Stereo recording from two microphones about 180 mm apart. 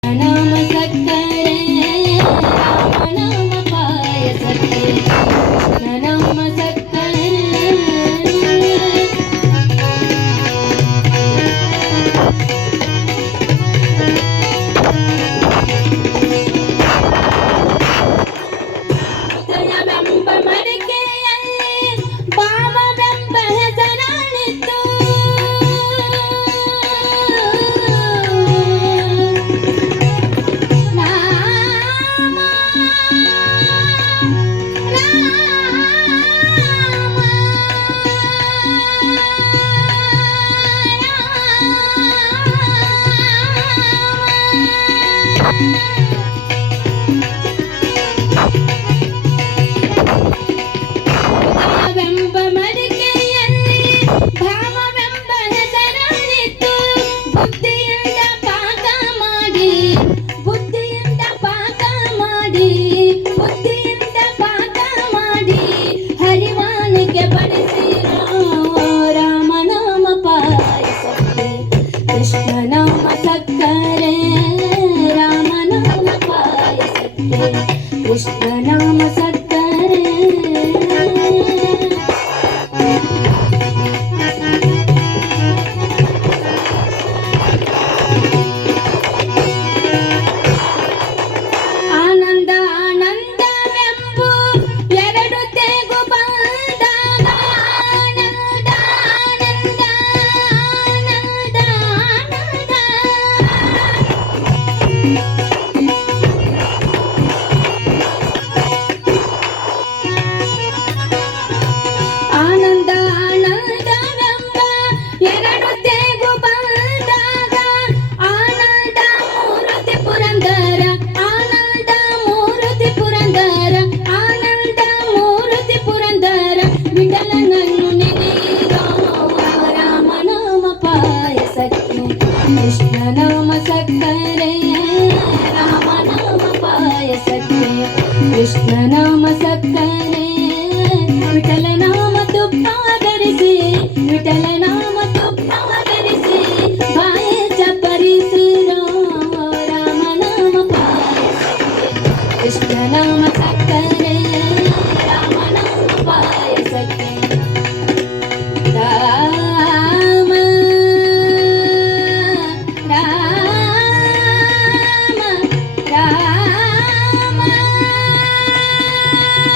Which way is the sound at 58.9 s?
20° left (ahead or behind).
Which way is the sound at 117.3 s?
20° left (ahead or behind).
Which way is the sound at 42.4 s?
20° left (ahead or behind).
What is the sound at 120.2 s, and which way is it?
Music, 20° left (ahead or behind).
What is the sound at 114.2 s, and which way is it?
Carnatic music, 20° left (ahead or behind).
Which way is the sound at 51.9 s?
20° left (ahead or behind).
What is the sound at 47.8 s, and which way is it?
Music, 20° left (ahead or behind).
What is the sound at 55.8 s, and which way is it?
Music, 20° left (ahead or behind).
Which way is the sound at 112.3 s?
20° left (ahead or behind).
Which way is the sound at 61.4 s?
20° left (ahead or behind).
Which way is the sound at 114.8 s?
20° left (ahead or behind).